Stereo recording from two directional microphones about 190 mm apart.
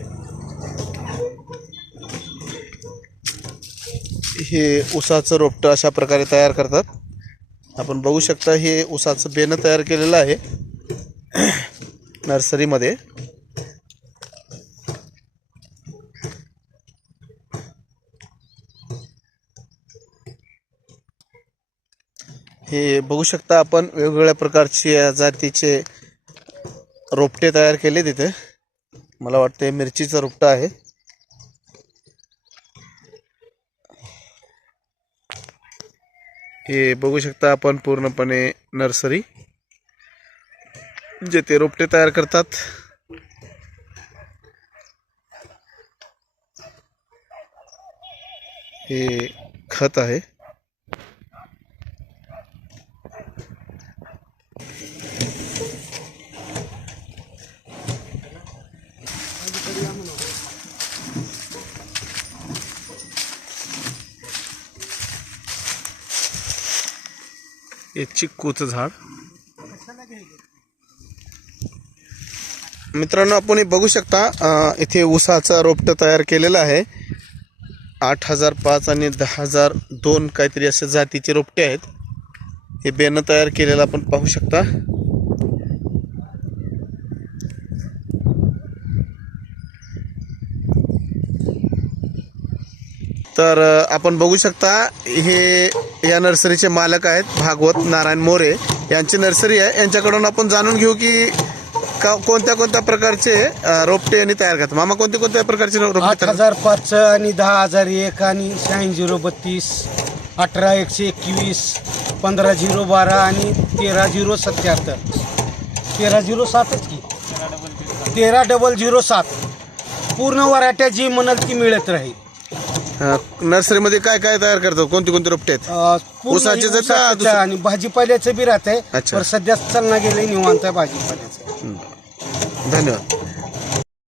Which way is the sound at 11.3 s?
5° right (ahead or behind).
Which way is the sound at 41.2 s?
5° right (ahead or behind).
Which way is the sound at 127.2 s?
Centre (ahead or behind).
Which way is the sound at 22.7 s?
10° right (ahead or behind).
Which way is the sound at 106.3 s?
Centre (ahead or behind).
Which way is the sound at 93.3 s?
20° right (ahead or behind).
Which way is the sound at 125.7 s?
Centre (ahead or behind).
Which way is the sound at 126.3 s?
25° right (ahead or behind).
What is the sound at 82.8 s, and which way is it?
Speech, 5° right (ahead or behind).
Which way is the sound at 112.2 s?
5° right (ahead or behind).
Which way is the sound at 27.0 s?
10° right (ahead or behind).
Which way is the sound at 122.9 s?
15° right (ahead or behind).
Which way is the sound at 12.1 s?
10° right (ahead or behind).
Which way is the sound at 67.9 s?
5° right (ahead or behind).